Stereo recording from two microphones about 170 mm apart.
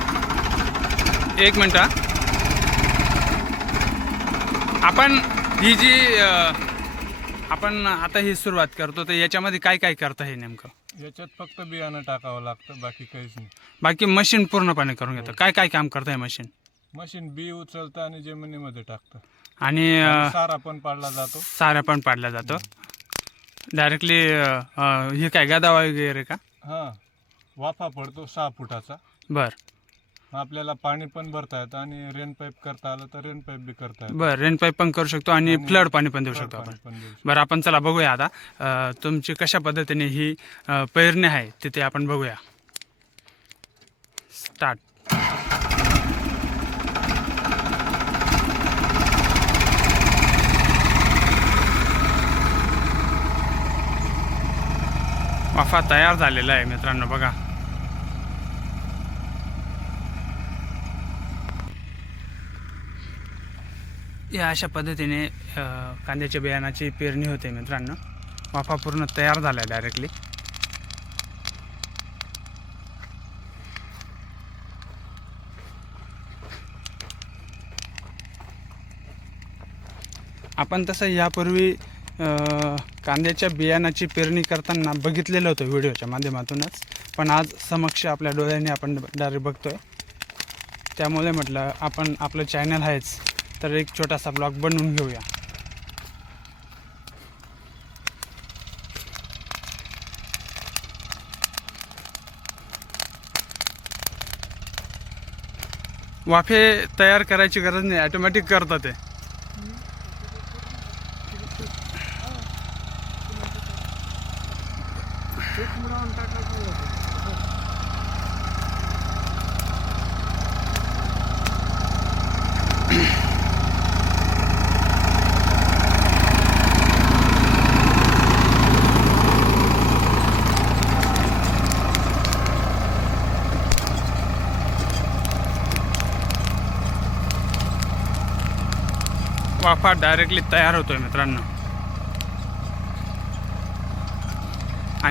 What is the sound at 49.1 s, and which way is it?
Engine, 50° right (ahead or behind).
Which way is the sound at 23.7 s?
5° left (ahead or behind).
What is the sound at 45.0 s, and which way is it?
Vehicle, 45° right (ahead or behind).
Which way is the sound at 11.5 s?
35° right (ahead or behind).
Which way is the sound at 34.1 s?
5° left (ahead or behind).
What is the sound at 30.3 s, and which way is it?
Speech, 35° right (ahead or behind).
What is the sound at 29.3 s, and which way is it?
Speech, 5° left (ahead or behind).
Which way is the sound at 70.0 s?
30° right (ahead or behind).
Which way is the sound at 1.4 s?
5° right (ahead or behind).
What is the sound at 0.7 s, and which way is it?
Vehicle, 40° right (ahead or behind).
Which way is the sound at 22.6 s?
50° right (ahead or behind).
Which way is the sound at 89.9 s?
45° right (ahead or behind).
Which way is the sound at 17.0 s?
30° right (ahead or behind).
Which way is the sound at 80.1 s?
25° right (ahead or behind).